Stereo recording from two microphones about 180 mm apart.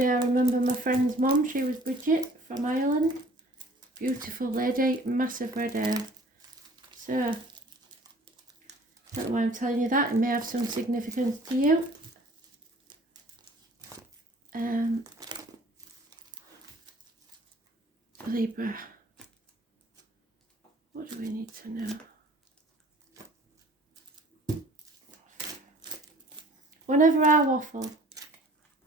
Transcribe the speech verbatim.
I remember my friend's mum, she was Bridget from Ireland. Beautiful lady, massive red hair. So, don't know why I'm telling you that, it may have some significance to you. Um, Libra. What do we need to know? Whenever I waffle,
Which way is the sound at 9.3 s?
45° right (ahead or behind).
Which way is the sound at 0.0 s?
50° right (ahead or behind).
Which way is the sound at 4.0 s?
50° right (ahead or behind).